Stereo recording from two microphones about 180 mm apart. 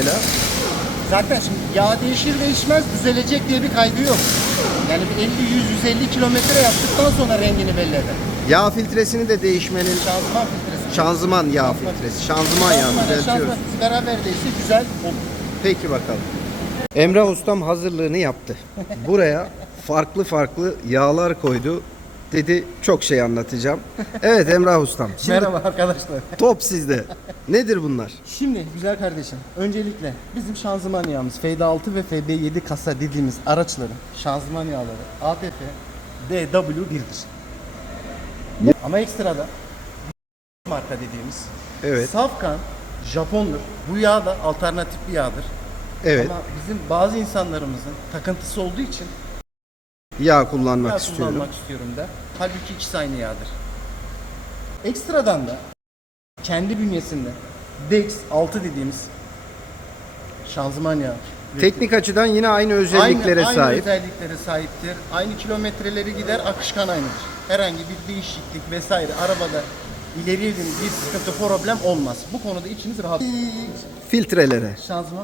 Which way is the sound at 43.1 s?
5° right (ahead or behind).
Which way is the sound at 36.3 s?
5° left (ahead or behind).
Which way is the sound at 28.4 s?
35° left (ahead or behind).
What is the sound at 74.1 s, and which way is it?
Speech, 10° right (ahead or behind).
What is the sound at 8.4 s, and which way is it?
Speech, centre (ahead or behind).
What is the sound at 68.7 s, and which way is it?
Speech, 10° left (ahead or behind).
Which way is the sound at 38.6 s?
10° right (ahead or behind).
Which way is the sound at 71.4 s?
Centre (ahead or behind).